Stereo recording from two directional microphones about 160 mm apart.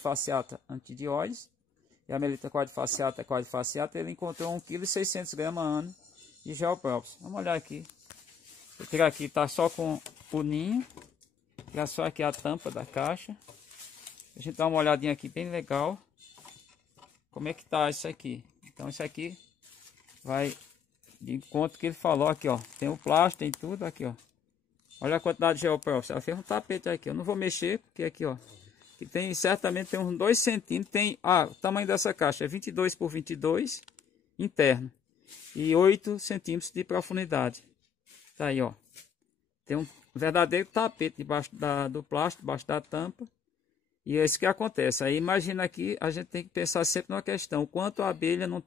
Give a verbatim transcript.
Fasciata antidiólise, e a melita quadrifasciata, quadrifasciata, ele encontrou um vírgula seiscentos gramas ano de gel próprio. Vamos olhar aqui. Vou tirar aqui, tá só com o ninho. Tirar só aqui a tampa da caixa. A gente dá uma olhadinha aqui bem legal. Como é que tá isso aqui? Então isso aqui vai de encontro que ele falou aqui, ó. Tem o plástico, tem tudo aqui, ó. Olha a quantidade de gel próprio. Ela fez um tapete aqui. Eu não vou mexer, porque aqui, ó. Que tem, certamente tem uns dois centímetros. Tem, ah, o tamanho dessa caixa é vinte e dois por vinte e dois interno. E oito centímetros de profundidade. Tá aí, ó. Tem um verdadeiro tapete debaixo da, do plástico, debaixo da tampa. E é isso que acontece. Aí imagina aqui, a gente tem que pensar sempre numa questão. Quanto a abelha não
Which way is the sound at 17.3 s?
Centre (ahead or behind).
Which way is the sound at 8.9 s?
5° right (ahead or behind).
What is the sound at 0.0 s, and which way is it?
Speech, 15° right (ahead or behind).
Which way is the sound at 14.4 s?
10° left (ahead or behind).